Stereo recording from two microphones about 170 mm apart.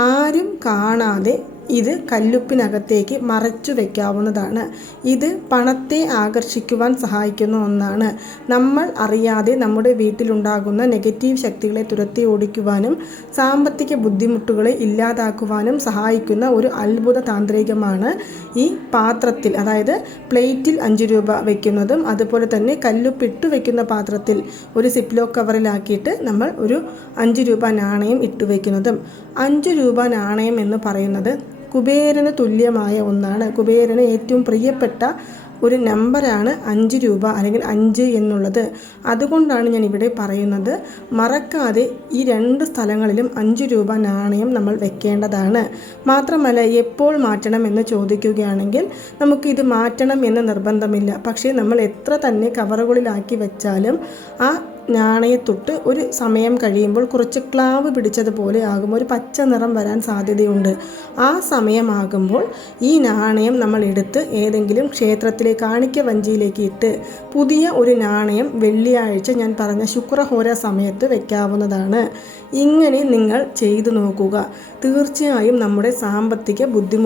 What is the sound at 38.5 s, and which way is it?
A woman's voice, 15° left (ahead or behind).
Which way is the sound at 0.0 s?
20° left (ahead or behind).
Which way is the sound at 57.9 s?
15° left (ahead or behind).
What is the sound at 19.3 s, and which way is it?
A woman's voice, 15° left (ahead or behind).